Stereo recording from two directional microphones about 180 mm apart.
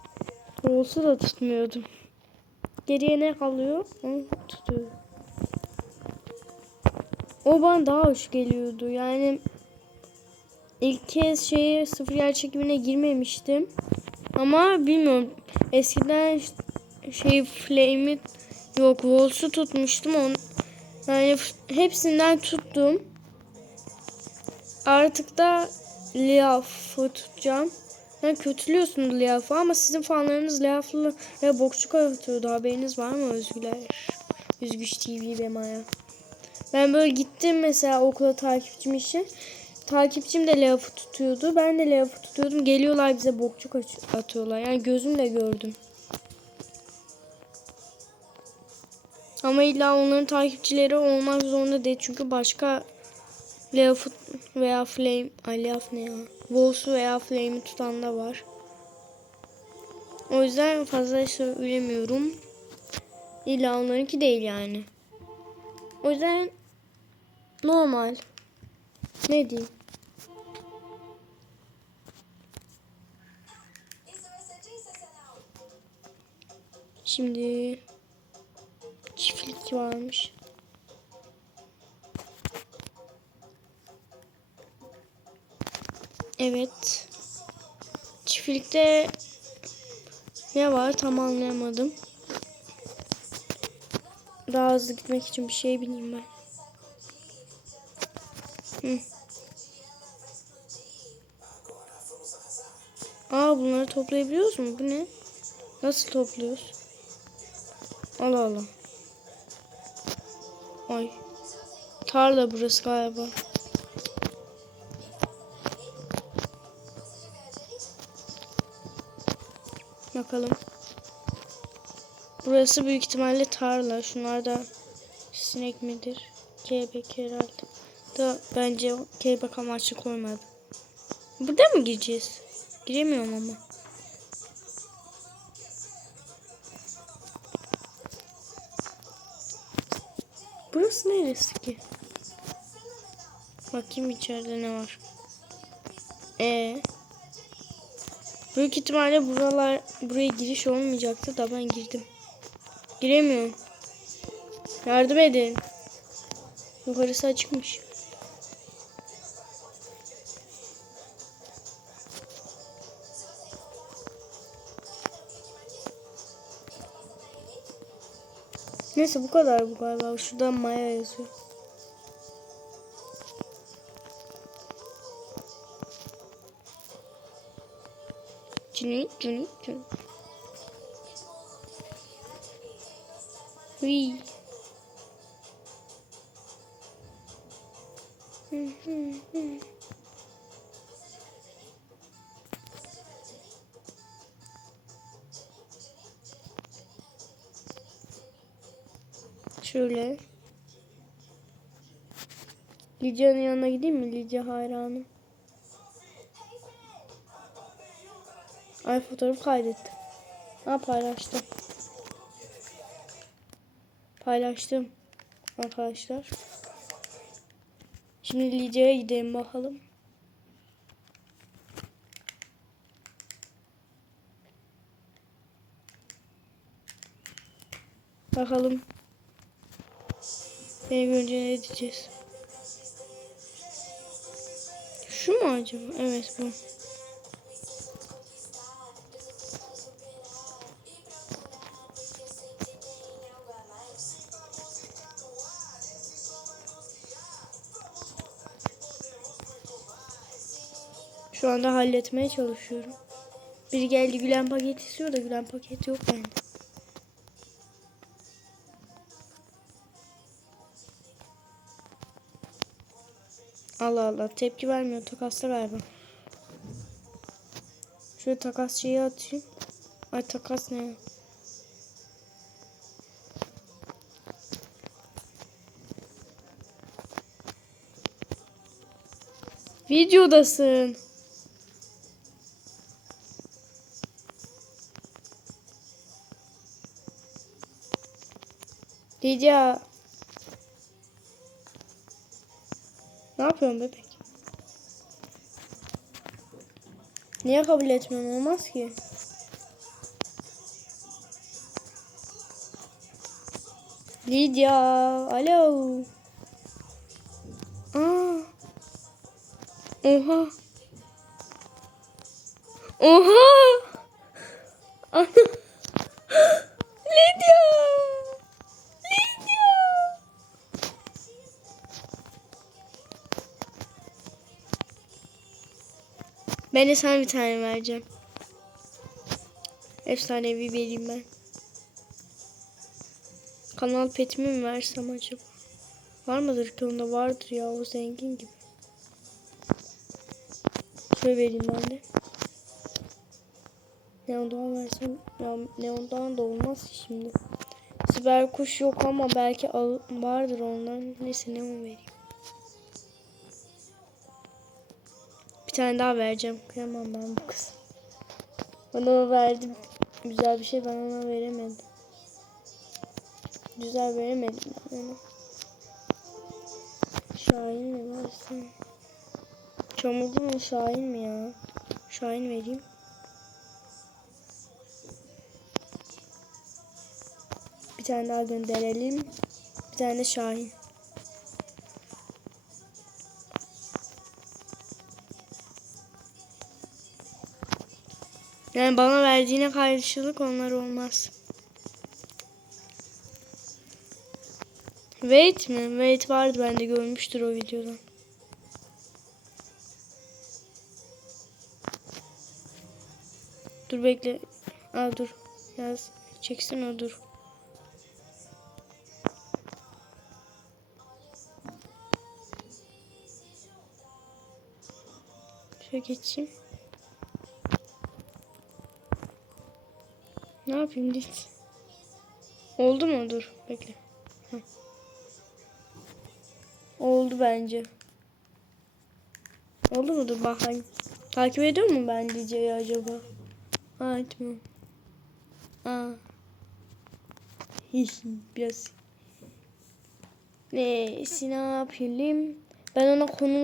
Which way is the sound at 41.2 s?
15° left (ahead or behind).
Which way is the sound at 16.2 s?
20° left (ahead or behind).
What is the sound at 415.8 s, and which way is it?
Speech, 5° right (ahead or behind).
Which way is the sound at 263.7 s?
Centre (ahead or behind).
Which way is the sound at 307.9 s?
Centre (ahead or behind).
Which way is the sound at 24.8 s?
5° right (ahead or behind).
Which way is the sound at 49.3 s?
10° right (ahead or behind).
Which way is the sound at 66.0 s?
Centre (ahead or behind).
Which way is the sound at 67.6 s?
30° right (ahead or behind).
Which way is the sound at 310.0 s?
Centre (ahead or behind).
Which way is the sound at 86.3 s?
5° right (ahead or behind).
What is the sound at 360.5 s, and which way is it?
Speech, 20° left (ahead or behind).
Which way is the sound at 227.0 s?
40° right (ahead or behind).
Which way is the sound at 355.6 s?
5° right (ahead or behind).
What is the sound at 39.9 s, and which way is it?
Speech, 20° left (ahead or behind).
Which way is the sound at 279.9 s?
5° left (ahead or behind).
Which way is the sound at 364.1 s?
20° left (ahead or behind).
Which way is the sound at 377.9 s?
10° left (ahead or behind).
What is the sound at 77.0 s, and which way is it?
Speech, 10° right (ahead or behind).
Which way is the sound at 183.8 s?
Centre (ahead or behind).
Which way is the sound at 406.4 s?
Centre (ahead or behind).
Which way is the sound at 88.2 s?
Centre (ahead or behind).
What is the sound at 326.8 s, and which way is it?
Speech, centre (ahead or behind).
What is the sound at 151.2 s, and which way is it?
Speech, centre (ahead or behind).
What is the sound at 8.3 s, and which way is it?
Speech, centre (ahead or behind).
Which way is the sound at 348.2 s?
Centre (ahead or behind).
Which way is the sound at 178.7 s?
Centre (ahead or behind).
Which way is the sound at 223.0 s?
25° right (ahead or behind).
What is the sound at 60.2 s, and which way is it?
Speech, 5° right (ahead or behind).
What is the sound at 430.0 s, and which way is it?
Speech, 5° left (ahead or behind).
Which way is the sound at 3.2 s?
35° left (ahead or behind).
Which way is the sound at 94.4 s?
10° left (ahead or behind).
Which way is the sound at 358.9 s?
20° left (ahead or behind).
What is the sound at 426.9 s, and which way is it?
Speech, 5° left (ahead or behind).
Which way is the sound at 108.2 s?
15° right (ahead or behind).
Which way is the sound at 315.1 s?
5° left (ahead or behind).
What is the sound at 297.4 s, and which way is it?
Speech, 5° left (ahead or behind).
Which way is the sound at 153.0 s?
5° right (ahead or behind).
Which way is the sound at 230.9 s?
5° right (ahead or behind).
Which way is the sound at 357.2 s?
20° left (ahead or behind).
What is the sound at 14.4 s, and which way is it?
Speech, centre (ahead or behind).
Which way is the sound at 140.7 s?
15° left (ahead or behind).